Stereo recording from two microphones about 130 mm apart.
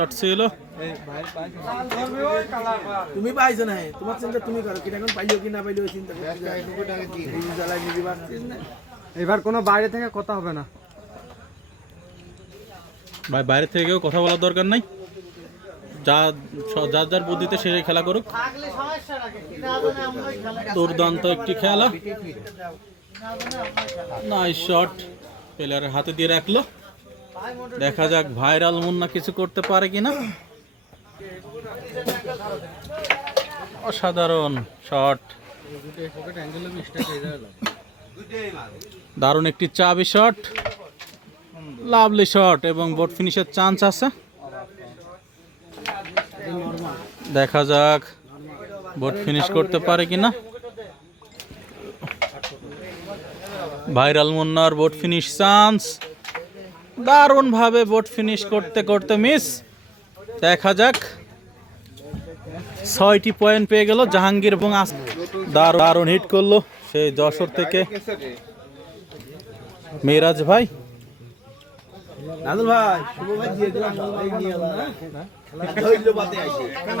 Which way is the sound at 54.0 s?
Centre (ahead or behind).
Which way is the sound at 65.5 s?
25° left (ahead or behind).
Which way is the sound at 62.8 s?
20° left (ahead or behind).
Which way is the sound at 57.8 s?
Centre (ahead or behind).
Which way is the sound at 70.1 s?
25° left (ahead or behind).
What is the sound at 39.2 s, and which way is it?
Speech, 35° right (ahead or behind).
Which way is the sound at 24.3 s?
50° right (ahead or behind).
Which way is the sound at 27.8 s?
55° right (ahead or behind).